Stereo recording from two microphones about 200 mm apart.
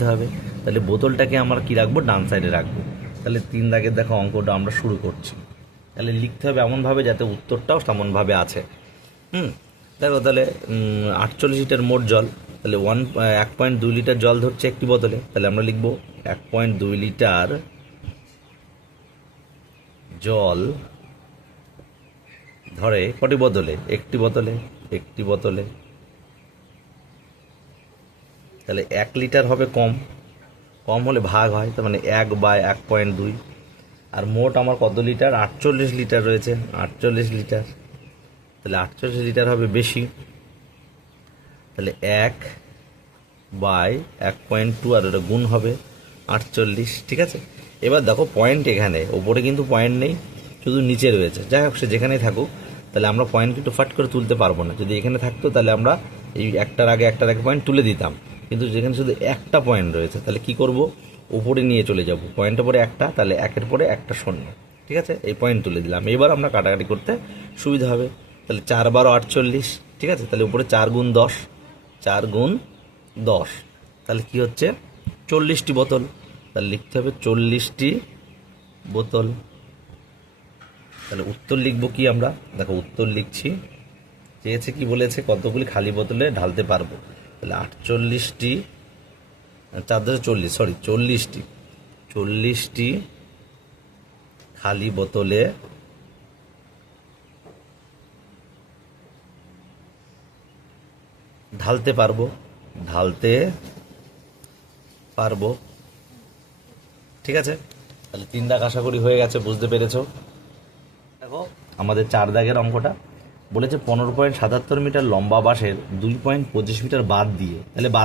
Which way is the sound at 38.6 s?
45° right (ahead or behind).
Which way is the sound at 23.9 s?
50° right (ahead or behind).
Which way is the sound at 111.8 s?
50° right (ahead or behind).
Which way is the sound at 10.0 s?
50° right (ahead or behind).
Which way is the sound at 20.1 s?
50° right (ahead or behind).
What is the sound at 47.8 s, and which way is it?
A man's voice, 40° right (ahead or behind).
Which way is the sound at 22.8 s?
50° right (ahead or behind).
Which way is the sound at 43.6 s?
45° right (ahead or behind).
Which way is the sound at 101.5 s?
40° right (ahead or behind).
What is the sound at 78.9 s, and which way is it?
Speech, 40° right (ahead or behind).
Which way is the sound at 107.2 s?
40° right (ahead or behind).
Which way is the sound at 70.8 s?
35° right (ahead or behind).